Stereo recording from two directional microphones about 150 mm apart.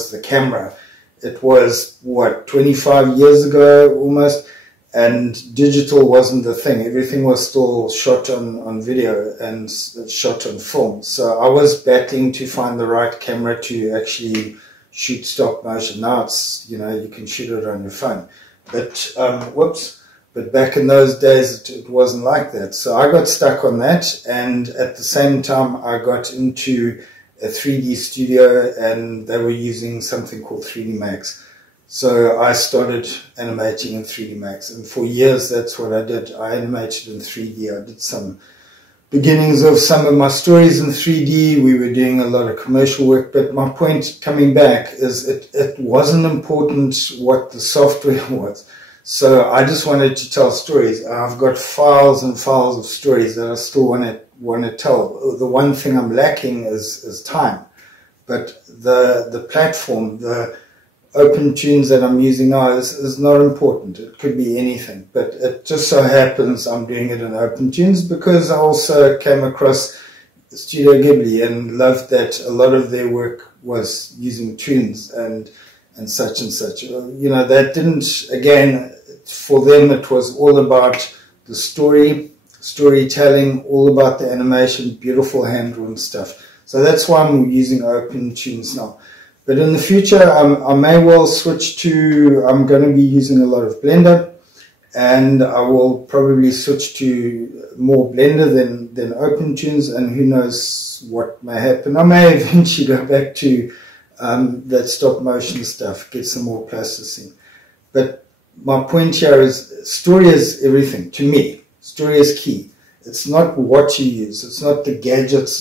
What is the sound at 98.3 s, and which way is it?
A man's voice, 20° right (ahead or behind).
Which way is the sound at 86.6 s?
20° right (ahead or behind).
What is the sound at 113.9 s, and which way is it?
Speech, 20° right (ahead or behind).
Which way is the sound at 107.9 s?
25° right (ahead or behind).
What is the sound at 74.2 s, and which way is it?
Speech, 25° right (ahead or behind).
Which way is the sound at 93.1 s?
25° right (ahead or behind).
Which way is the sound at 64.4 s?
25° right (ahead or behind).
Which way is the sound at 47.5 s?
25° right (ahead or behind).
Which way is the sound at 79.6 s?
25° right (ahead or behind).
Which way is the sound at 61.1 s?
25° right (ahead or behind).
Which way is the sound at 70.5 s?
25° right (ahead or behind).